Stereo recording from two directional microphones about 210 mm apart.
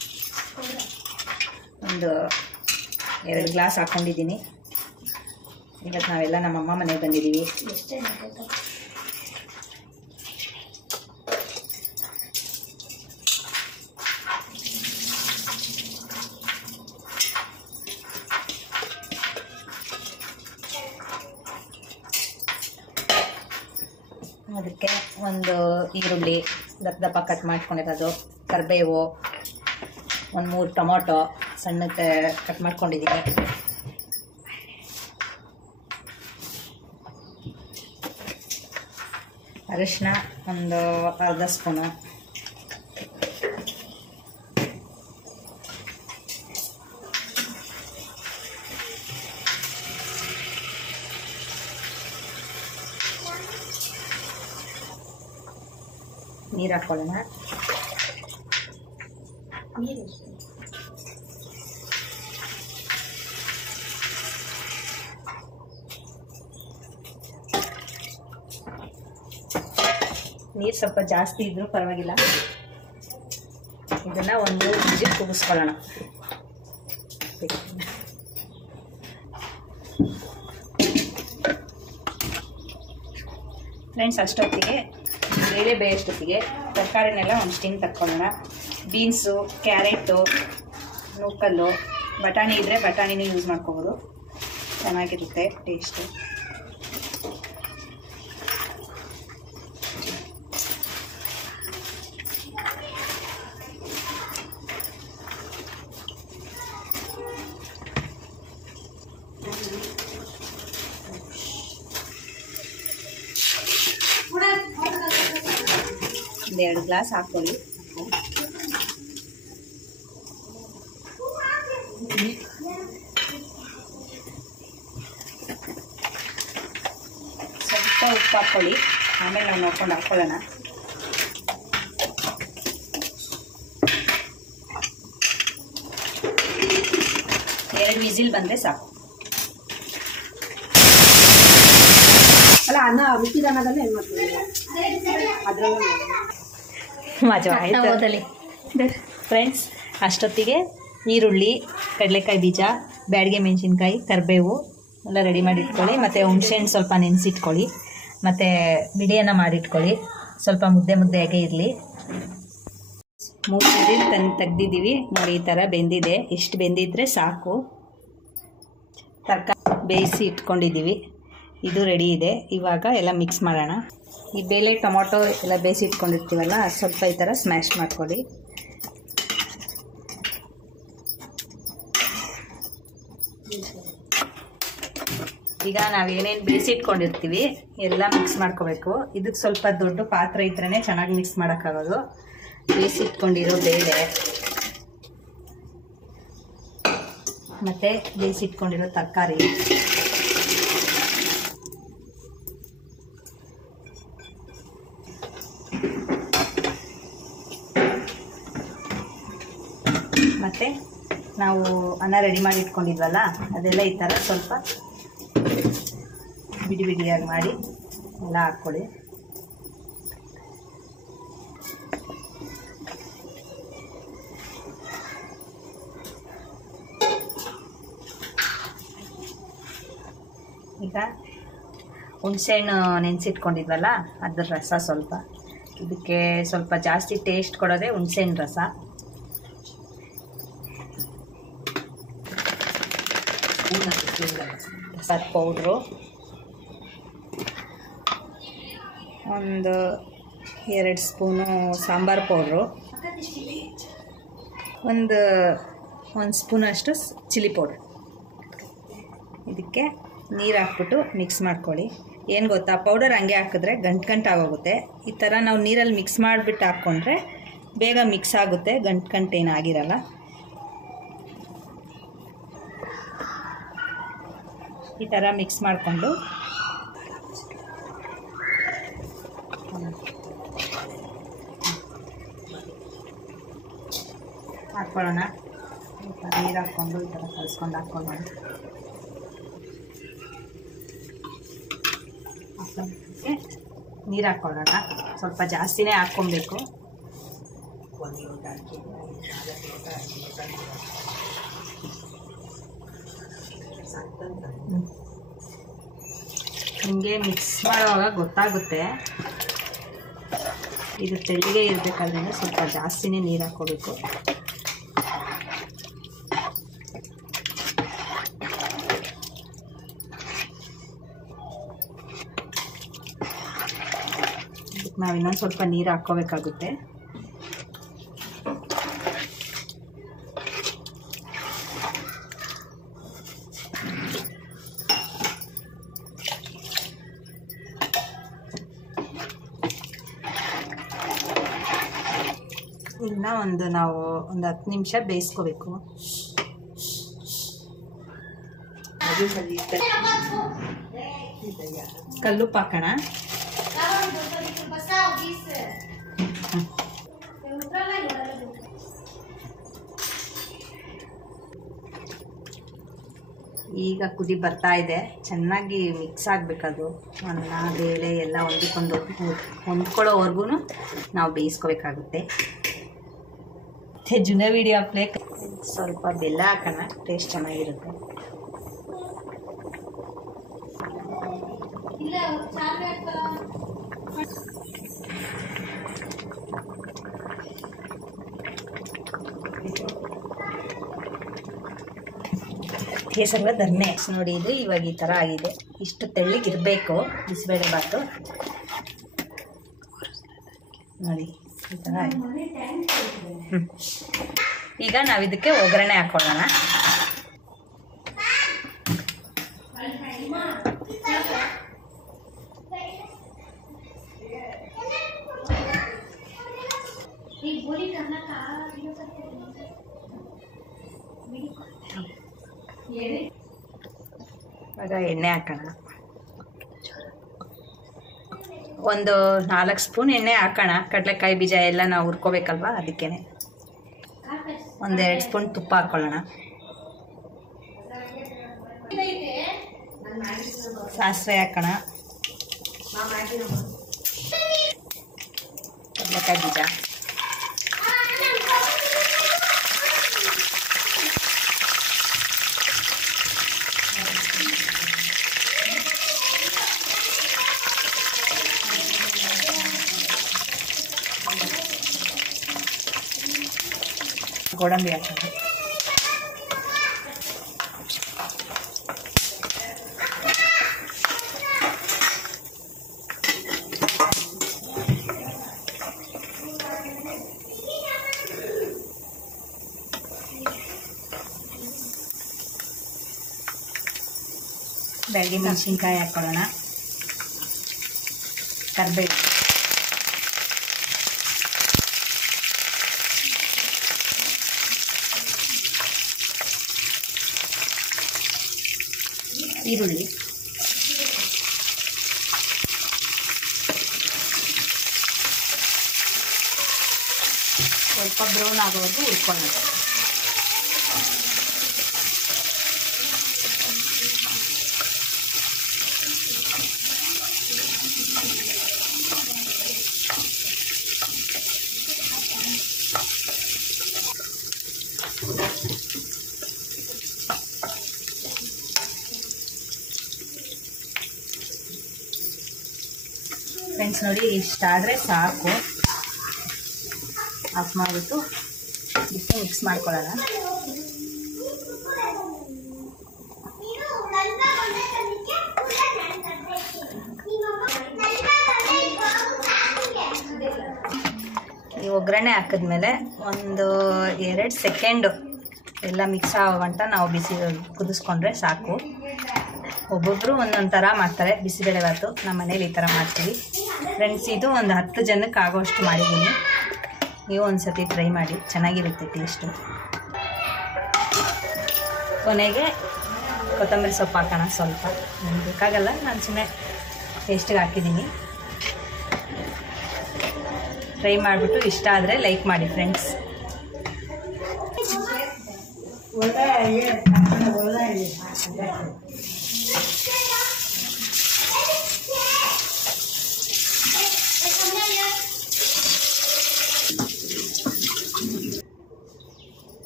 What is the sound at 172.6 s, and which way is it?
A woman's voice, 25° left (ahead or behind).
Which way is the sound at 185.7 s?
10° right (ahead or behind).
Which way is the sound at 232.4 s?
10° right (ahead or behind).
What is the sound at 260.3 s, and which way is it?
A woman's voice, 60° right (ahead or behind).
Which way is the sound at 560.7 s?
Centre (ahead or behind).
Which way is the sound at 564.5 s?
Centre (ahead or behind).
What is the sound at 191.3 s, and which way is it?
Speech, 15° right (ahead or behind).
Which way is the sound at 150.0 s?
Centre (ahead or behind).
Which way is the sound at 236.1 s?
10° right (ahead or behind).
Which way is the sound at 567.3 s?
Centre (ahead or behind).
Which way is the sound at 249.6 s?
45° right (ahead or behind).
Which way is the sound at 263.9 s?
55° right (ahead or behind).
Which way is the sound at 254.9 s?
55° right (ahead or behind).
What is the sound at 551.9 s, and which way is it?
Speech, 5° right (ahead or behind).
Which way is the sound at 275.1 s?
50° right (ahead or behind).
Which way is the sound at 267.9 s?
50° right (ahead or behind).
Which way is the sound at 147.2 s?
5° right (ahead or behind).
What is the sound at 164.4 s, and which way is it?
Speech, 35° left (ahead or behind).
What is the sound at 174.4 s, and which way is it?
Speech, 20° right (ahead or behind).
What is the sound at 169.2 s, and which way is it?
Speech, 15° left (ahead or behind).